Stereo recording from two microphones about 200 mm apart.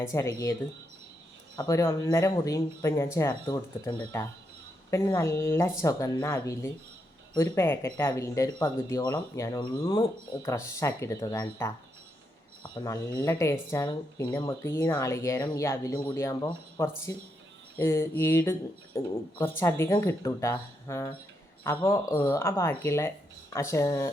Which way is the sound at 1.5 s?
15° left (ahead or behind).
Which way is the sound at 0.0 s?
15° left (ahead or behind).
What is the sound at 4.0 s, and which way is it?
Speech, 10° left (ahead or behind).